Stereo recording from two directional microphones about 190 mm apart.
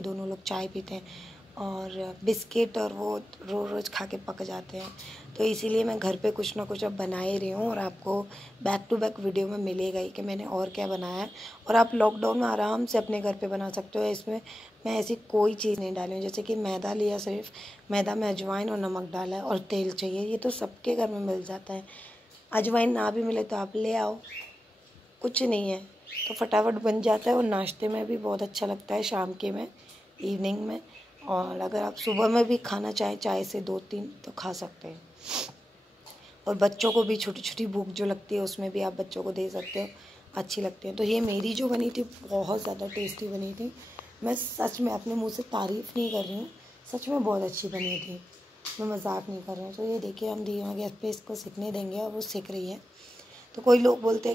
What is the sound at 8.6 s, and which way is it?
A woman's voice, 5° left (ahead or behind).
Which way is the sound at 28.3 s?
Centre (ahead or behind).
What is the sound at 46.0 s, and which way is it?
Speech, centre (ahead or behind).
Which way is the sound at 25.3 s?
5° left (ahead or behind).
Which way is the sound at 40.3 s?
Centre (ahead or behind).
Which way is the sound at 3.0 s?
15° right (ahead or behind).